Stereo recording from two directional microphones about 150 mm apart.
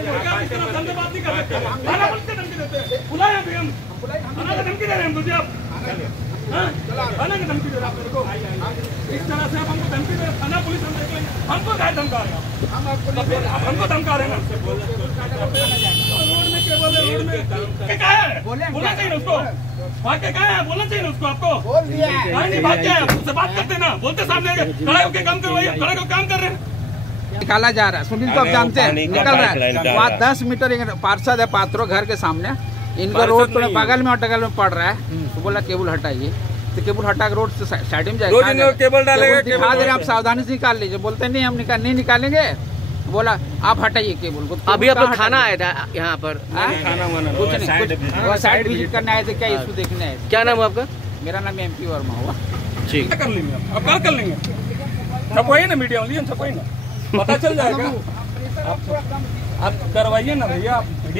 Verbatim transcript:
बात नहीं कर सकते, धमकी देते हैं, बुलाए अभी हम, खाना का धमकी दे रहे हैं तुझे आप, खाना की धमकी दे रहे आप मेरे को, इस तरह से आप हमको धमकी दे रहे, थाना पुलिस हम देख लेंगे, हमको क्या धमका रहे हैं, हमको धमका रहे हैं, रोड में क्या बोले, रोड में क्या है, बोलना चाहिए उसको, भाग क्या है, बोलना चाहिए उसको आपको, नहीं भाग क्या है, उससे बात करते ना, बोलते सामने खड़े होकर काम करवाइए, खड़े होकर काम कर रहे हैं, निकाला जा रहा है। सुनील को आप जानते हैं, निकल रहा है वहाँ दस मीटर पार्षद है पात्रों घर के सामने, इनको रोड तो बगल में और टगल में पड़ रहा है, तो बोला केबल हटाइए, तो केबल हटा के रोड से साइड में जाएगा, केबल डालेगा, दिखा दे रहे आप सावधानी से निकाल लीजिए, बोलते नहीं हम निकाल नहीं निकालेंगे, बोला आप हटाइए केबल को। अभी आप लोग थाना आए था यहाँ पर, कुछ नहीं, वो साइड विजिट करने आए थे, क्या इसको देखने आए। क्या नाम है आपका? मेरा नाम एम पी वर्मा हुआ। ठीक कर लेंगे, अब क्या कर लेंगे, छपवाइए ना मीडिया वाली, छपवाइए ना, पता चल जाएगा, आप आप करवाइए ना भैया।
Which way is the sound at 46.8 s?
25° left (ahead or behind).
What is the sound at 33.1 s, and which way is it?
Speech, 30° left (ahead or behind).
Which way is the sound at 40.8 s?
5° left (ahead or behind).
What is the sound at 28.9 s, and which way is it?
Speech, 85° left.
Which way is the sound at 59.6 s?
Centre (ahead or behind).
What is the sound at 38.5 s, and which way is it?
Speech, 20° left (ahead or behind).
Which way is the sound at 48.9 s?
10° left (ahead or behind).